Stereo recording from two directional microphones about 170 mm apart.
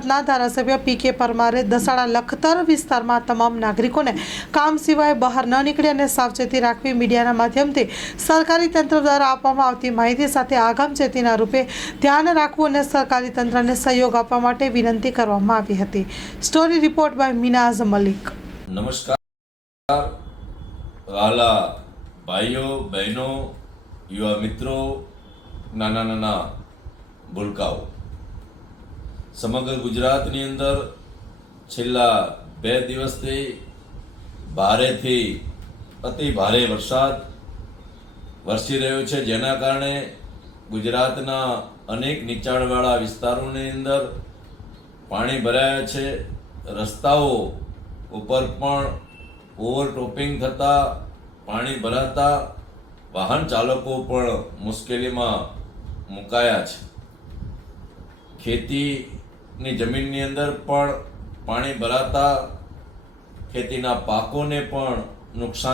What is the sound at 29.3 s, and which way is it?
Speech, centre (ahead or behind).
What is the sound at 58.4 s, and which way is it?
Speech, centre (ahead or behind).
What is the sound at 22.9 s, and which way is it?
Speech, centre (ahead or behind).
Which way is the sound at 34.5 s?
Centre (ahead or behind).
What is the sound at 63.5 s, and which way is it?
Speech, 5° left (ahead or behind).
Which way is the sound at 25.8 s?
5° left (ahead or behind).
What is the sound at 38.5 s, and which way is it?
Speech, centre (ahead or behind).